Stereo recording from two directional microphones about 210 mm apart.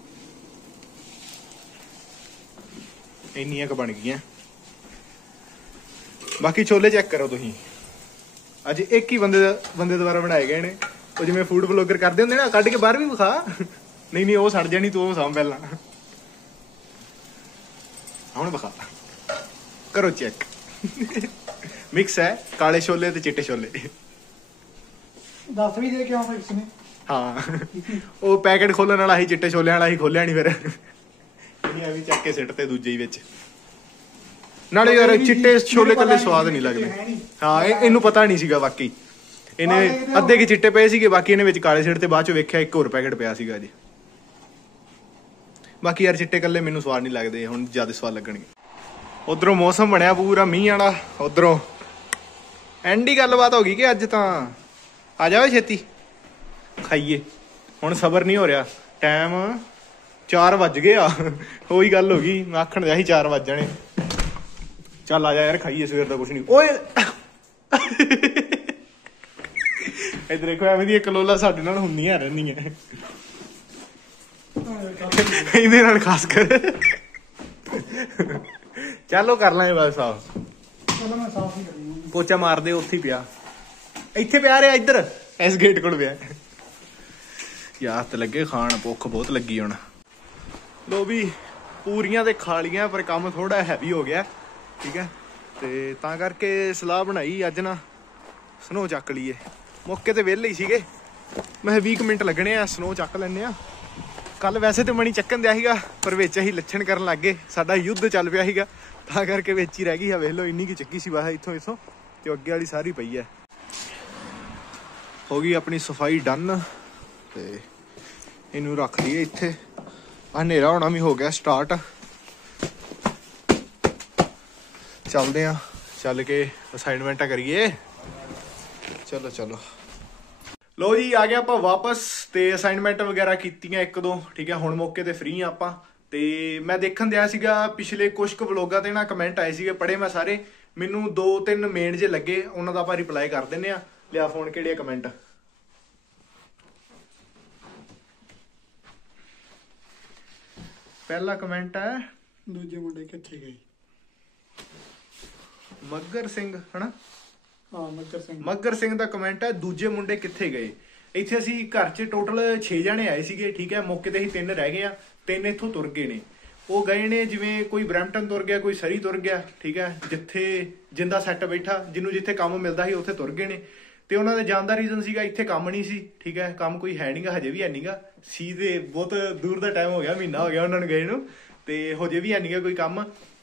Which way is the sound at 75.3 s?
5° right (ahead or behind).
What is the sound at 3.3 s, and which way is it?
A man's voice, centre (ahead or behind).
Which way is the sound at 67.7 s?
Centre (ahead or behind).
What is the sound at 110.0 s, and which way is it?
Speech, 15° left (ahead or behind).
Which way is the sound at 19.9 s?
5° left (ahead or behind).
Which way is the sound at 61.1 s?
Centre (ahead or behind).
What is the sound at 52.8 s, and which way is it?
A man's voice, centre (ahead or behind).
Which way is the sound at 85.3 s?
25° right (ahead or behind).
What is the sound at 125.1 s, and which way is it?
Speech, centre (ahead or behind).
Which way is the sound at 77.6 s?
15° right (ahead or behind).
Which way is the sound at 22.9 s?
Centre (ahead or behind).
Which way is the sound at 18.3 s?
5° left (ahead or behind).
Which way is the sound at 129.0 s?
Centre (ahead or behind).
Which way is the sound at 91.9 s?
Centre (ahead or behind).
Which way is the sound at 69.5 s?
5° left (ahead or behind).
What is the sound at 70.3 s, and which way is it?
Speech, 10° right (ahead or behind).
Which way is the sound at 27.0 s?
Centre (ahead or behind).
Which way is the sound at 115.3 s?
Centre (ahead or behind).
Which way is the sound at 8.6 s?
5° left (ahead or behind).